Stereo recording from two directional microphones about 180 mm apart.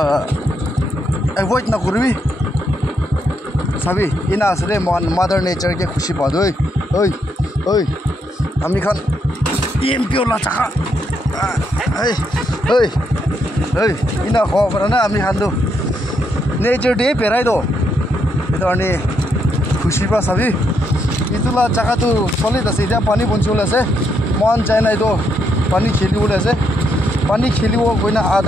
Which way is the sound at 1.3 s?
15° left (ahead or behind).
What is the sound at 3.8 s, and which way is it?
Speech, 10° left (ahead or behind).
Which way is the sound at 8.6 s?
10° left (ahead or behind).